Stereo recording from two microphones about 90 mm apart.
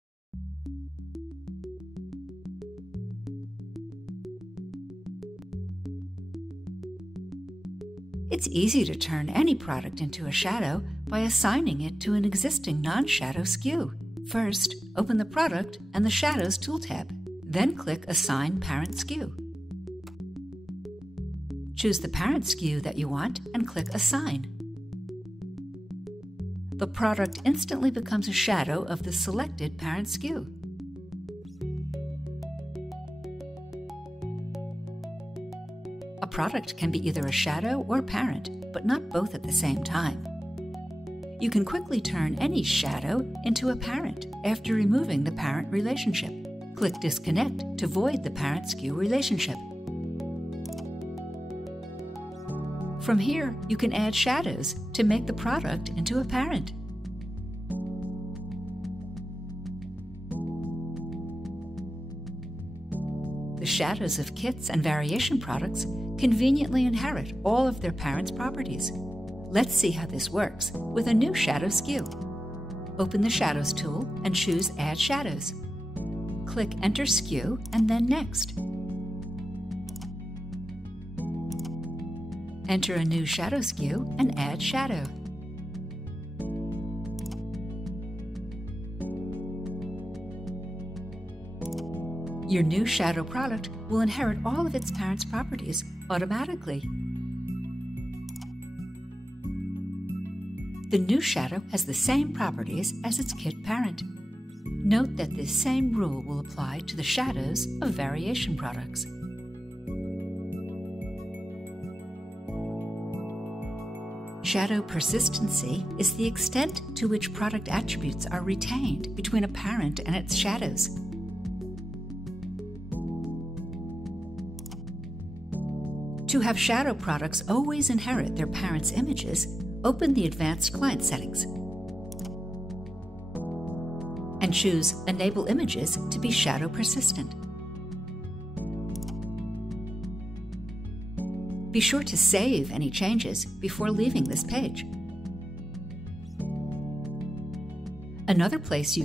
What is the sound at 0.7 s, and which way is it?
Music, centre (ahead or behind).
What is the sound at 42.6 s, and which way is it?
Speech, 5° right (ahead or behind).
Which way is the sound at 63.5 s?
5° right (ahead or behind).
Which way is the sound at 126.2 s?
Centre (ahead or behind).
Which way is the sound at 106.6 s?
Centre (ahead or behind).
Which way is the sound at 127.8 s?
5° right (ahead or behind).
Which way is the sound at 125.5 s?
20° right (ahead or behind).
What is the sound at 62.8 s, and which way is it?
Music, 20° right (ahead or behind).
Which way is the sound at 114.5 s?
Centre (ahead or behind).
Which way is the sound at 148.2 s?
Centre (ahead or behind).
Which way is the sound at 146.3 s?
20° right (ahead or behind).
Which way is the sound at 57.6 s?
20° right (ahead or behind).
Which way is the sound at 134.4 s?
5° right (ahead or behind).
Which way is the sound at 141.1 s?
20° right (ahead or behind).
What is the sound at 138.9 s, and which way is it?
Music, centre (ahead or behind).